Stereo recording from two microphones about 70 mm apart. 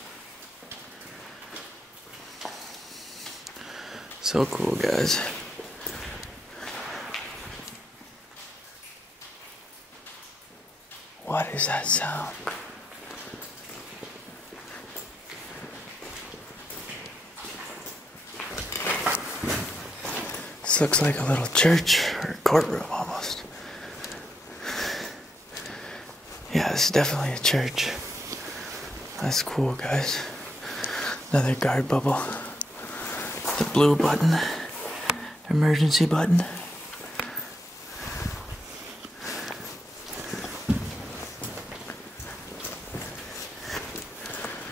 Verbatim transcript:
So cool, guys. What is that sound? This looks like a little church or courtroom almost. Yeah, this is definitely a church. That's cool, guys. Another guard bubble. The blue button. Emergency button.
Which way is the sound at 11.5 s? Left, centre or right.
Centre.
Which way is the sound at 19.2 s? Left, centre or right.
Centre.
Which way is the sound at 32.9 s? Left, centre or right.
Left.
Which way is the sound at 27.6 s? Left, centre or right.
Centre.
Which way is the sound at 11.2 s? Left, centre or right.
Left.